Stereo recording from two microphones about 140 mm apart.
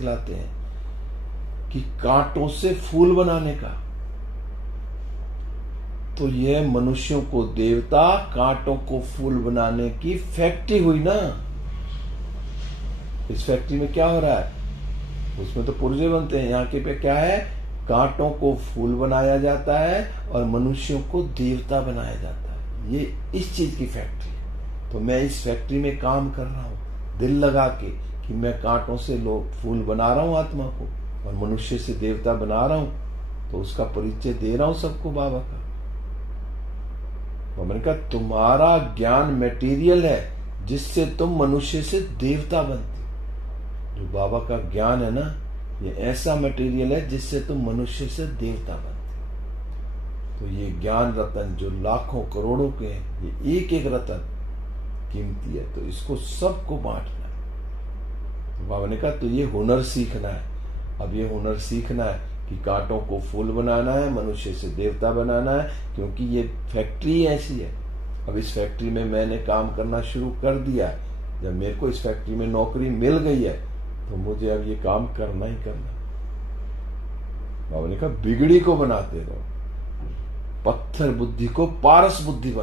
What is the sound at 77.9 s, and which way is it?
Speech, 55° right (ahead or behind).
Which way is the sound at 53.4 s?
55° right (ahead or behind).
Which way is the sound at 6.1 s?
50° right (ahead or behind).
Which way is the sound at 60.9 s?
50° right (ahead or behind).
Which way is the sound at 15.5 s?
55° right (ahead or behind).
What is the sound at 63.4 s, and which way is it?
Speech, 50° right (ahead or behind).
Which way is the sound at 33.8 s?
50° right (ahead or behind).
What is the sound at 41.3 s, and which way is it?
Speech, 50° right (ahead or behind).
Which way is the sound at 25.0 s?
55° right (ahead or behind).